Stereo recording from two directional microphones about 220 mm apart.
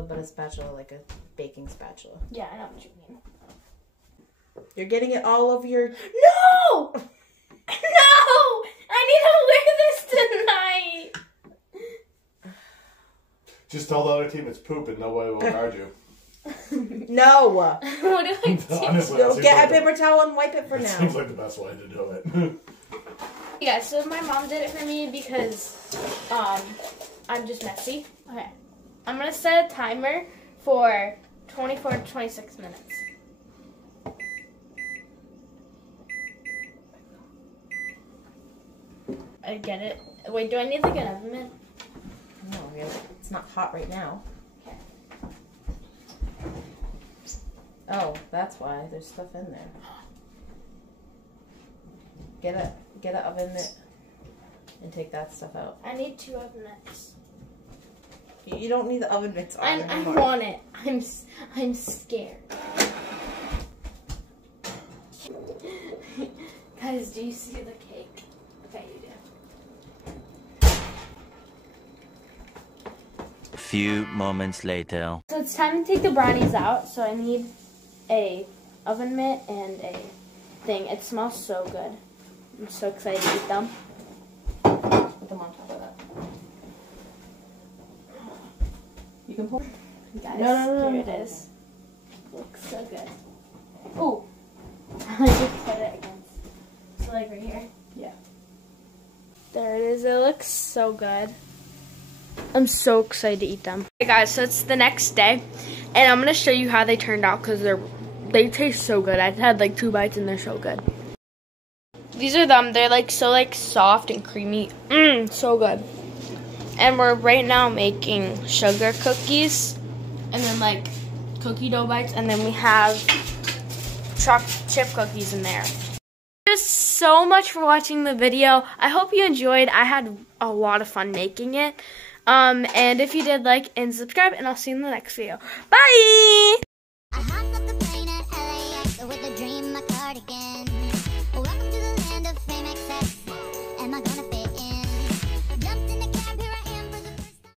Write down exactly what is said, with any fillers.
But a spatula, like a baking spatula. Yeah, I know what you mean. You're getting it all over your... No! No! I need to wear this tonight! Just tell the other team it's poop and nobody will guard you. No! What do I do? Honestly, You'll get like a paper towel and wipe it for now. Seems like the best way to do it. Yeah, so my mom did it for me because um, I'm just messy. Okay. I'm going to set a timer for twenty-four to twenty-six minutes. I get it. Wait, do I need like an oven mitt? No, really. It's not hot right now. Okay. Oh, that's why. There's stuff in there. Get a get an oven mitt and take that stuff out. I need two oven mitts. You don't need the oven mitts on I, anymore. I want it. I'm I'm scared. Guys, do you see the cake? Okay, you do. Few moments later. So it's time to take the brownies out. So I need a oven mitt and a thing. It smells so good. I'm so excited to eat them. Put them on top of that. You can pull. Guys, no, no, no, here no. it is. Looks so good. Oh, I just put it against. So like right here. Yeah. There it is. It looks so good. I'm so excited to eat them. Hey guys, so it's the next day, and I'm gonna show you how they turned out because they're they taste so good. I've had like two bites and they're so good. These are them. They're like so like soft and creamy. Mmm, so good. And we're right now making sugar cookies, and then like cookie dough bites, and then we have chocolate chip cookies in there. Thank you so much for watching the video. I hope you enjoyed. I had a lot of fun making it. Um, and if you did, like and subscribe, and I'll see you in the next video. Bye! I hopped up the plane at L A X with a dream, my cardigan. Welcome to the land of fame excess. Am I gonna fit in? Jumped in the cab, here I am for the first time.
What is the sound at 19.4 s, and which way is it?
Speech, 50° left (ahead or behind).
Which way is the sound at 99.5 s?
45° left (ahead or behind).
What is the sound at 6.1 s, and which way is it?
Speech, centre (ahead or behind).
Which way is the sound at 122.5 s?
5° left (ahead or behind).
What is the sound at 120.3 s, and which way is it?
A woman's voice, 15° right (ahead or behind).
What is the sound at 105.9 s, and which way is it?
A woman's voice, 5° left (ahead or behind).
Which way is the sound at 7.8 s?
5° right (ahead or behind).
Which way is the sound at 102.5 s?
15° left (ahead or behind).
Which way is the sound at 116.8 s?
10° left (ahead or behind).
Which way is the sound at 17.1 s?
50° left (ahead or behind).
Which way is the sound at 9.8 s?
Centre (ahead or behind).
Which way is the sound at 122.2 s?
25° left (ahead or behind).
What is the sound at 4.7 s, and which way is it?
Speech, 50° left (ahead or behind).